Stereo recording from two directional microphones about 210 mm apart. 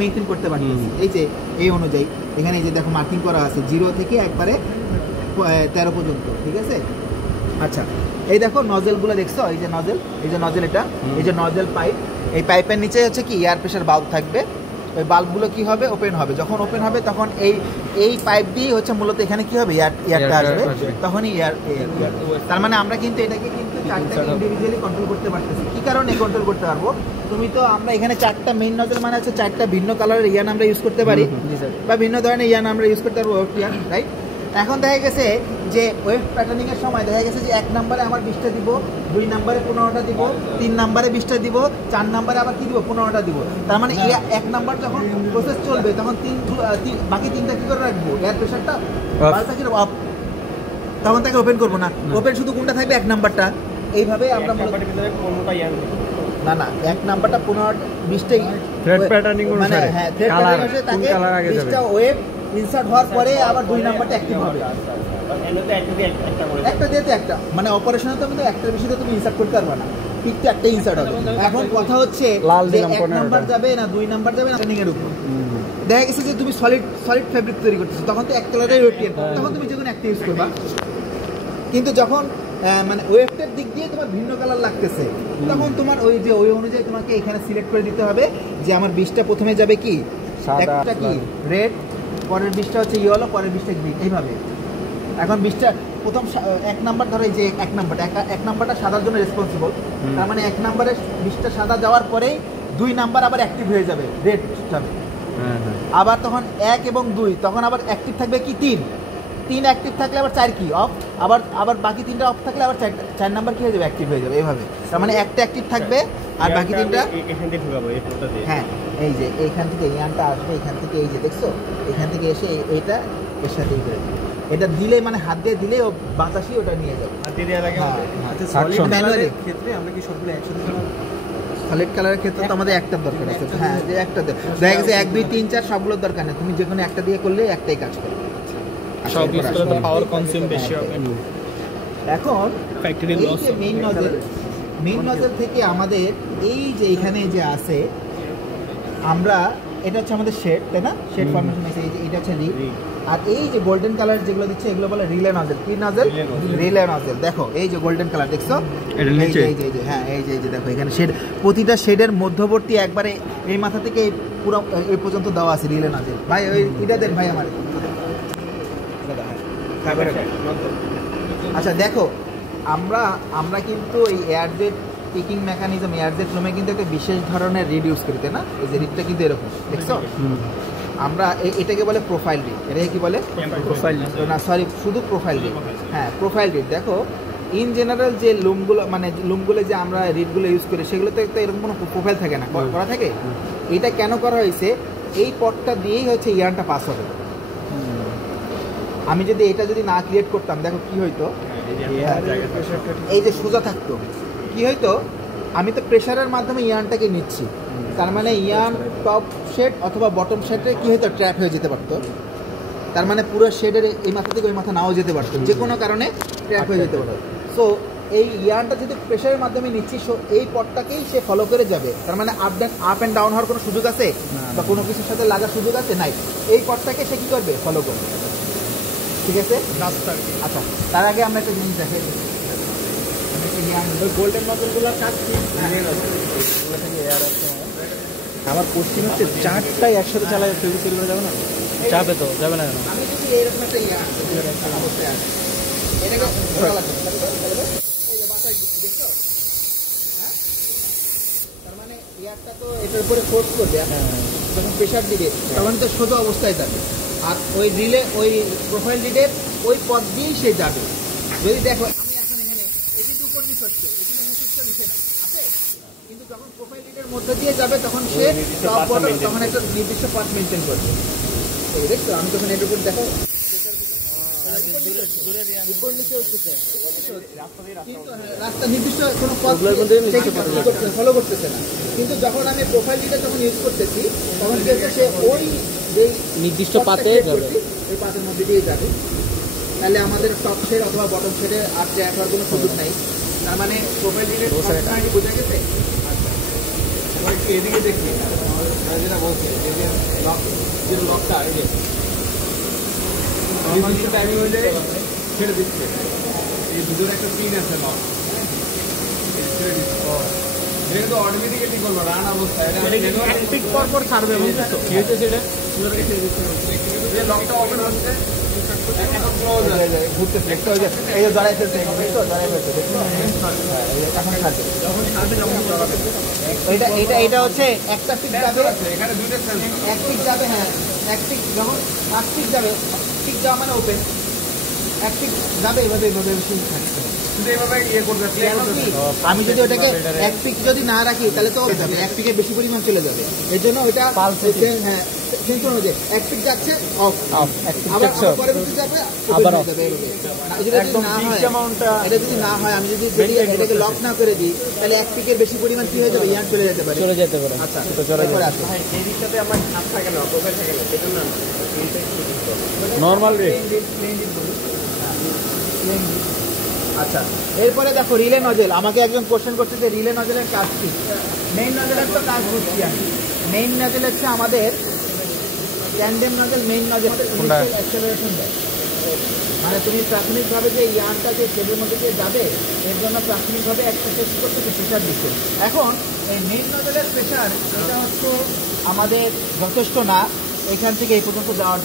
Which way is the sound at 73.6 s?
60° right (ahead or behind).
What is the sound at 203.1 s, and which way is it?
A woman's voice, 15° right (ahead or behind).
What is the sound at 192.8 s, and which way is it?
A woman's voice, 10° right (ahead or behind).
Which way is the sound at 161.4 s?
15° left (ahead or behind).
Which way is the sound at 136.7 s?
10° right (ahead or behind).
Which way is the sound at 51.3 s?
10° right (ahead or behind).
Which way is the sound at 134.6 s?
Centre (ahead or behind).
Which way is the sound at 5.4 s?
35° right (ahead or behind).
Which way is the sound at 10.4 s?
5° left (ahead or behind).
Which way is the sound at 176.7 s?
5° right (ahead or behind).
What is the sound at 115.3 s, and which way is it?
A woman's voice, centre (ahead or behind).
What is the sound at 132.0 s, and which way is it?
A woman's voice, 5° right (ahead or behind).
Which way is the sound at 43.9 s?
25° right (ahead or behind).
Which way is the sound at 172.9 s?
5° right (ahead or behind).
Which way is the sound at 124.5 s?
20° right (ahead or behind).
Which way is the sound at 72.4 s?
20° right (ahead or behind).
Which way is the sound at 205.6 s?
10° right (ahead or behind).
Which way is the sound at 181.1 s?
5° right (ahead or behind).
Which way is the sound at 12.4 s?
Centre (ahead or behind).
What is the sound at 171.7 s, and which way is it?
A man's voice, 15° left (ahead or behind).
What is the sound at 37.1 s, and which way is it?
Speech, 25° right (ahead or behind).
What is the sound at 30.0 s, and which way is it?
A man's voice, 10° right (ahead or behind).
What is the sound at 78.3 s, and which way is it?
Speech, 30° right (ahead or behind).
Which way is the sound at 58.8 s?
10° right (ahead or behind).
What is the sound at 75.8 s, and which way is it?
A woman's voice, 30° right (ahead or behind).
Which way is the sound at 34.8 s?
5° right (ahead or behind).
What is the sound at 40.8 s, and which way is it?
Speech, 10° right (ahead or behind).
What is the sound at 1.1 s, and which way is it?
Speech, 5° right (ahead or behind).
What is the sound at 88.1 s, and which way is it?
Speech, 35° right (ahead or behind).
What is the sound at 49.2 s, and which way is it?
Speech, 10° right (ahead or behind).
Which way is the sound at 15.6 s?
5° right (ahead or behind).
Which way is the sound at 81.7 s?
50° right (ahead or behind).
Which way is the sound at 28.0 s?
35° right (ahead or behind).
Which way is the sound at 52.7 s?
10° right (ahead or behind).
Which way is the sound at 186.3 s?
5° right (ahead or behind).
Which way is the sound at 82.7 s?
35° right (ahead or behind).